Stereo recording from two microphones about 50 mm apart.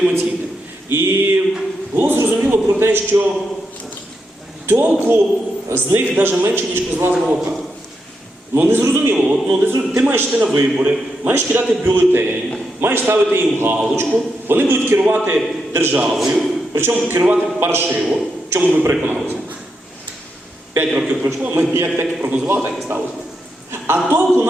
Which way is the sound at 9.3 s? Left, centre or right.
Right.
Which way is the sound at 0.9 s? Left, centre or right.
Right.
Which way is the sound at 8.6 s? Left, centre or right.
Right.